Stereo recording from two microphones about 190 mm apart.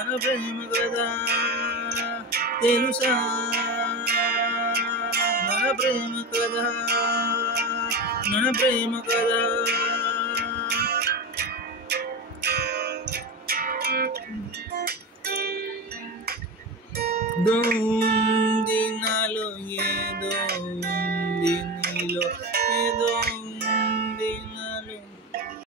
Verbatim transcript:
ప్రేమ కదా తెలుసా మన ప్రేమ కదా మన ప్రేమ కదా ఉంది నాలో ఏదో ఉంది నీలో ఏదో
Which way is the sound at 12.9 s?
60° right (ahead or behind).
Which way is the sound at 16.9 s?
55° right (ahead or behind).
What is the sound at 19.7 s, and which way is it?
Music, 55° right (ahead or behind).